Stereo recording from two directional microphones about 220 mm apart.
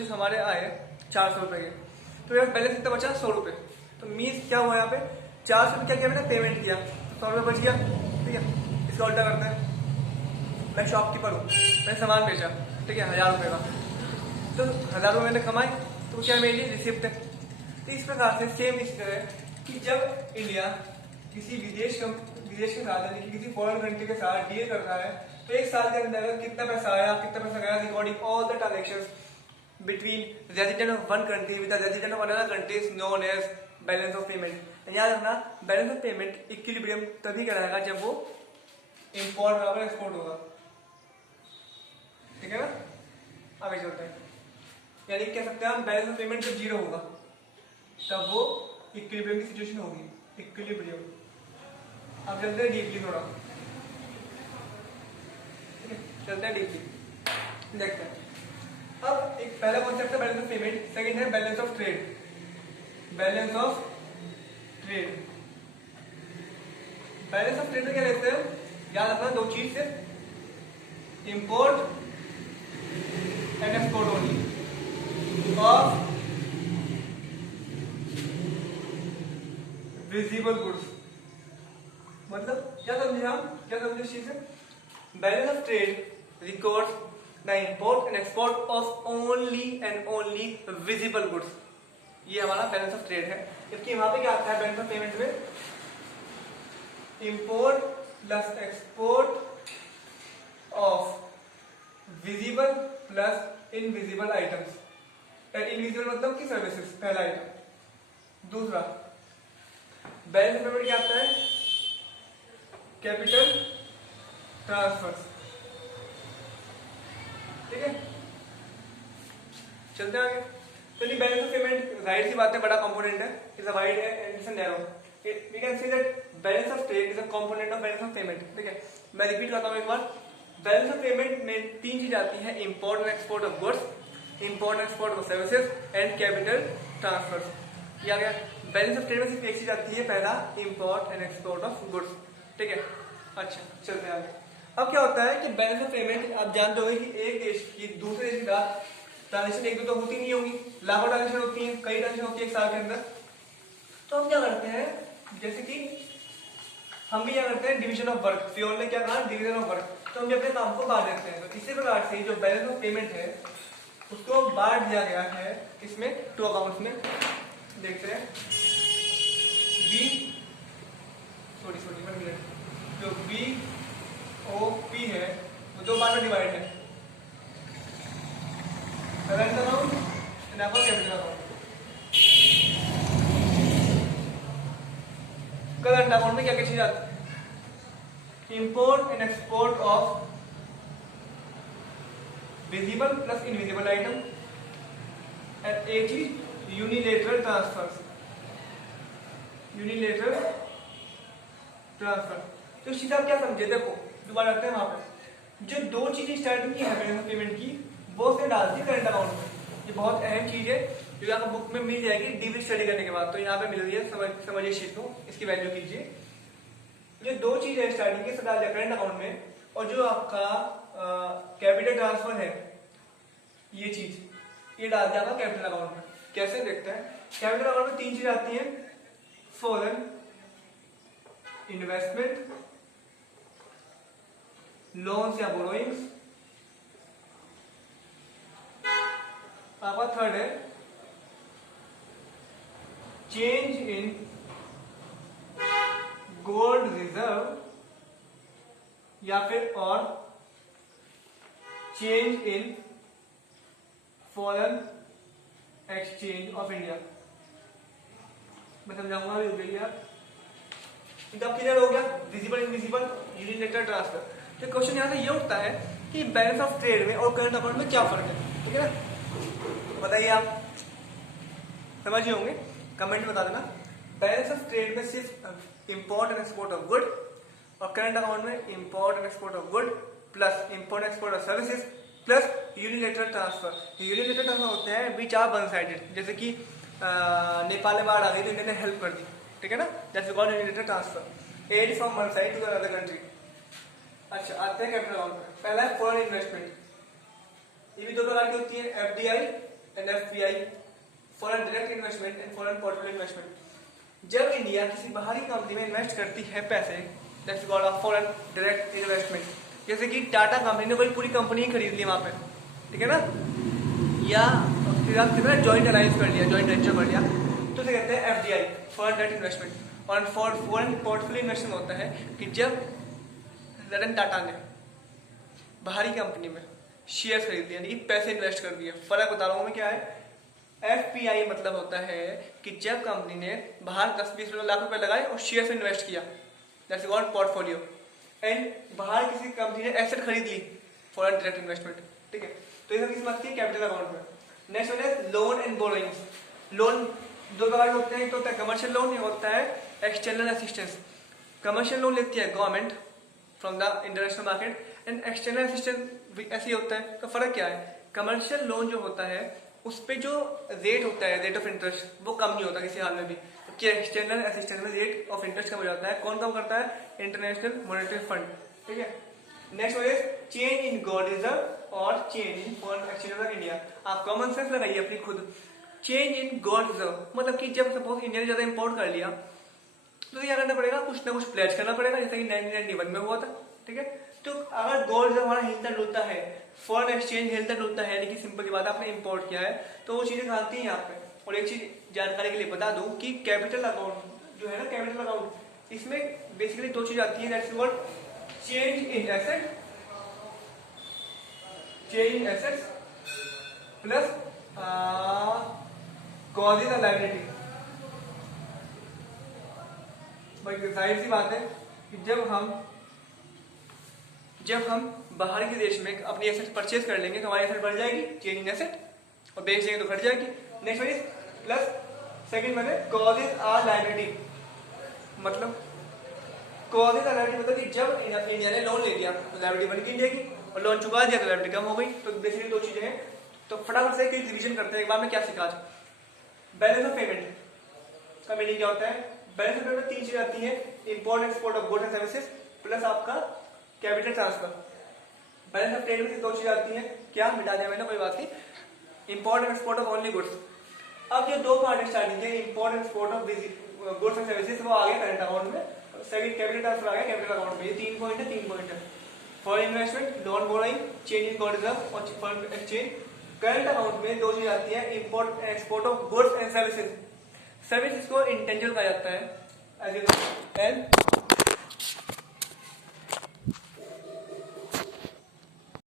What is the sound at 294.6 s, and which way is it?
Speech, 10° left (ahead or behind).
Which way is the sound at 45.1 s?
Centre (ahead or behind).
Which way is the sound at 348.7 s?
5° right (ahead or behind).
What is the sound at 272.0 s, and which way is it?
A woman's voice, 10° left (ahead or behind).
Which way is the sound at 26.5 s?
Centre (ahead or behind).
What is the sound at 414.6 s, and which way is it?
A man's voice, 10° right (ahead or behind).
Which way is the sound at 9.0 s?
10° right (ahead or behind).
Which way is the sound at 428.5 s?
20° left (ahead or behind).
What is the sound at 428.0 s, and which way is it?
Speech, 15° left (ahead or behind).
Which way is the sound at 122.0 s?
5° right (ahead or behind).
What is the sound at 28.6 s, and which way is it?
A man's voice, 10° right (ahead or behind).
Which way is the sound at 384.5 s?
5° right (ahead or behind).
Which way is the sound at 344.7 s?
Centre (ahead or behind).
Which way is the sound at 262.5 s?
Centre (ahead or behind).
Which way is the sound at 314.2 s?
Centre (ahead or behind).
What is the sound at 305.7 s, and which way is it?
A man's voice, 15° left (ahead or behind).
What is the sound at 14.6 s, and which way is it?
Speech, 10° right (ahead or behind).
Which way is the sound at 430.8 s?
5° left (ahead or behind).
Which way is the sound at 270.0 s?
10° left (ahead or behind).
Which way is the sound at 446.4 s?
10° right (ahead or behind).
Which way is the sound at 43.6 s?
Centre (ahead or behind).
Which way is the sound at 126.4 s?
10° right (ahead or behind).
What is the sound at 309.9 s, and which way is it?
Speech, centre (ahead or behind).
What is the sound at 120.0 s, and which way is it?
Speech, 5° right (ahead or behind).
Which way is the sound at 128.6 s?
15° right (ahead or behind).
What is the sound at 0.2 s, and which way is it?
Speech, 5° right (ahead or behind).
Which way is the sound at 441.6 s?
10° right (ahead or behind).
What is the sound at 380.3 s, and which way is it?
A man's voice, 5° right (ahead or behind).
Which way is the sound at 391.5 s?
5° right (ahead or behind).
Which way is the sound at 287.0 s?
15° left (ahead or behind).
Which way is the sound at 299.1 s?
15° left (ahead or behind).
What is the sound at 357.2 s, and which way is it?
A man's voice, centre (ahead or behind).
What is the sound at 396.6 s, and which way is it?
A man's voice, 5° right (ahead or behind).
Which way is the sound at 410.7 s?
10° left (ahead or behind).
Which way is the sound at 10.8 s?
10° right (ahead or behind).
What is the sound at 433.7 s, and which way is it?
A man's voice, 10° right (ahead or behind).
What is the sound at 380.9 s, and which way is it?
Speech, 5° right (ahead or behind).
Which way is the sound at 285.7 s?
Centre (ahead or behind).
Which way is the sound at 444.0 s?
10° right (ahead or behind).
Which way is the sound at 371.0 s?
Centre (ahead or behind).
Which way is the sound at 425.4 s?
10° right (ahead or behind).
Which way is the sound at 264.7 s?
10° right (ahead or behind).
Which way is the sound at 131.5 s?
10° right (ahead or behind).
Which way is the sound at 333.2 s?
Centre (ahead or behind).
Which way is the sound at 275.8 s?
15° left (ahead or behind).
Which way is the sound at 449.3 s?
10° right (ahead or behind).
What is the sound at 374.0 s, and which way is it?
Speech, centre (ahead or behind).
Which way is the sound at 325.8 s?
Centre (ahead or behind).